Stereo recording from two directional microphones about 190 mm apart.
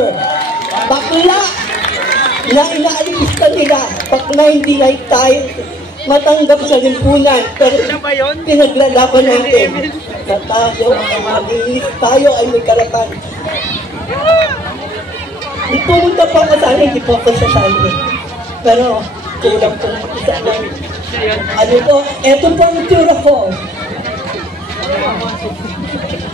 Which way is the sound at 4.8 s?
20° left (ahead or behind).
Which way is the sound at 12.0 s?
20° left (ahead or behind).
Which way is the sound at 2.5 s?
20° left (ahead or behind).